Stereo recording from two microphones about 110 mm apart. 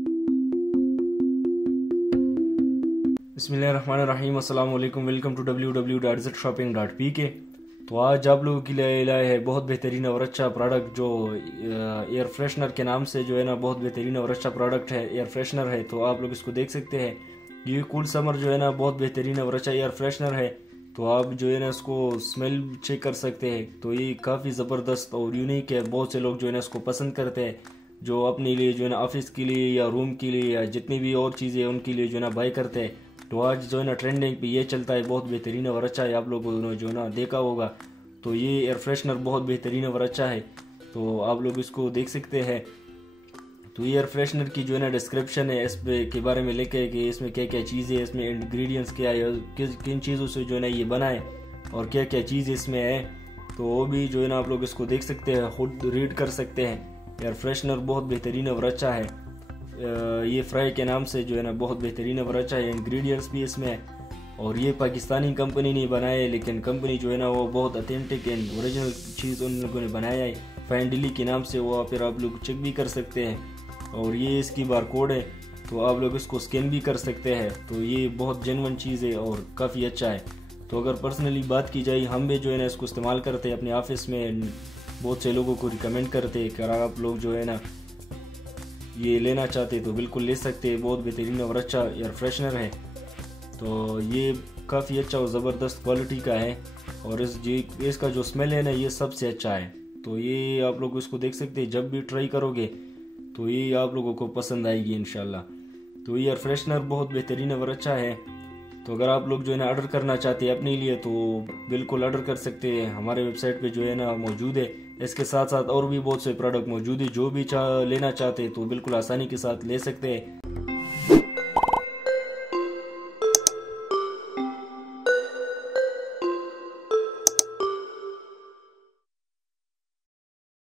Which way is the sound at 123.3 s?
Centre (ahead or behind).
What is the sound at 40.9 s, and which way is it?
Speech, 5° left (ahead or behind).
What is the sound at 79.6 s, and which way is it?
Speech, 30° left (ahead or behind).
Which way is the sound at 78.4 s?
30° left (ahead or behind).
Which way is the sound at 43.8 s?
30° left (ahead or behind).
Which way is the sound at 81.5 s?
25° left (ahead or behind).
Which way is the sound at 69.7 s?
35° left (ahead or behind).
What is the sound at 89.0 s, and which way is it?
Speech, 30° left (ahead or behind).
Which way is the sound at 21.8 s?
25° left (ahead or behind).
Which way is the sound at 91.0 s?
35° left (ahead or behind).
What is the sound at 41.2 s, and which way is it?
Speech, 25° left (ahead or behind).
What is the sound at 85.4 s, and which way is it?
Speech, centre (ahead or behind).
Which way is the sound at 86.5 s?
30° left (ahead or behind).